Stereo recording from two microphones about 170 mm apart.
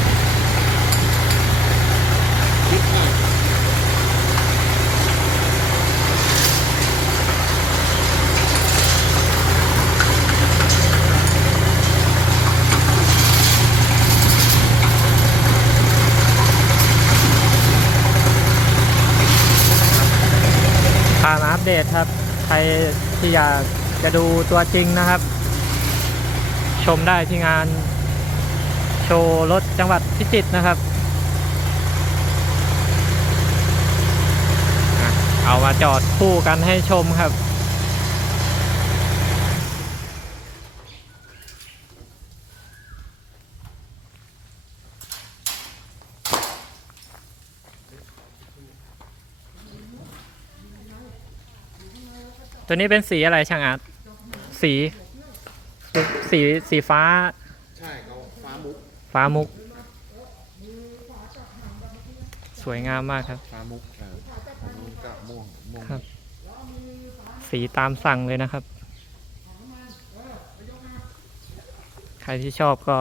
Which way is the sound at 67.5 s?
10° left (ahead or behind).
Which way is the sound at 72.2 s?
Centre (ahead or behind).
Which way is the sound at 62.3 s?
Centre (ahead or behind).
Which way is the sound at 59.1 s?
5° right (ahead or behind).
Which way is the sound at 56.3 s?
15° right (ahead or behind).